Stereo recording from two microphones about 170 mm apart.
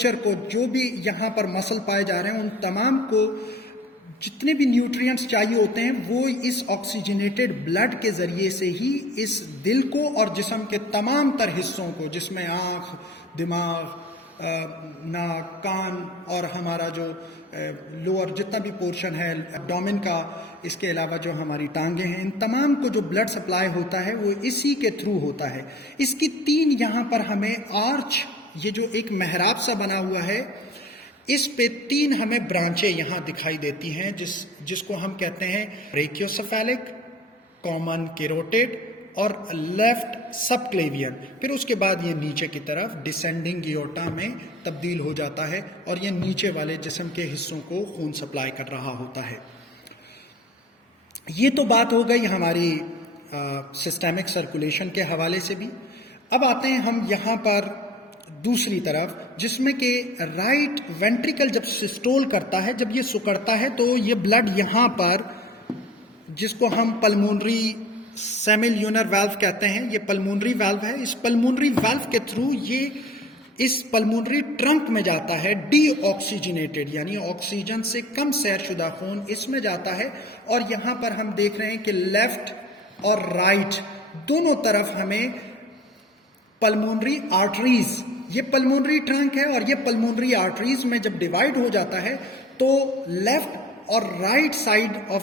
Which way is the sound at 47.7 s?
60° left (ahead or behind).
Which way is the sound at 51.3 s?
75° left (ahead or behind).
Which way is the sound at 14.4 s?
90° left.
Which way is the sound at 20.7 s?
90° left.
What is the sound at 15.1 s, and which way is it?
A man's voice, 80° left.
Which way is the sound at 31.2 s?
70° left (ahead or behind).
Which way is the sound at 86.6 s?
70° left (ahead or behind).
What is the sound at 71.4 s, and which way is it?
A man's voice, 50° left (ahead or behind).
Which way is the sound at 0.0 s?
85° left.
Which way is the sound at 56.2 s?
80° left.